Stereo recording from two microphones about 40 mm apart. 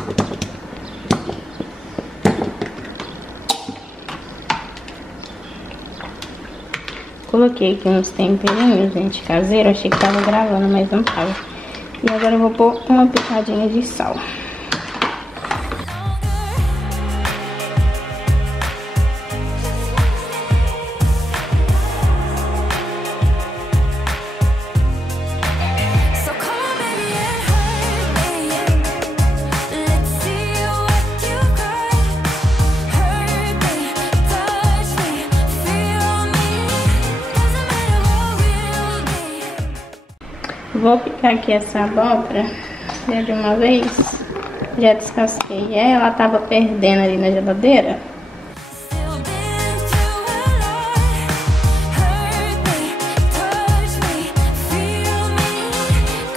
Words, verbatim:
Coloquei aqui uns temperinhos, gente, caseiro. Achei que tava gravando, mas não tava. E agora eu vou pôr uma pitadinha de sal. Vou picar aqui essa abóbora já de uma vez. Já descasquei ela, ela tava perdendo ali na geladeira.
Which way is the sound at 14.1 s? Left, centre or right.
Left.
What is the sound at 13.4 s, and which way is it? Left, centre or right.
Speech, left.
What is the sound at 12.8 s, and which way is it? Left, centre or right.
Speech, left.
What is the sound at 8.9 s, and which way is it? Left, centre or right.
Speech, left.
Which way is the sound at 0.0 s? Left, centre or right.
Centre.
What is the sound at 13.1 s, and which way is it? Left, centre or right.
Speech, centre.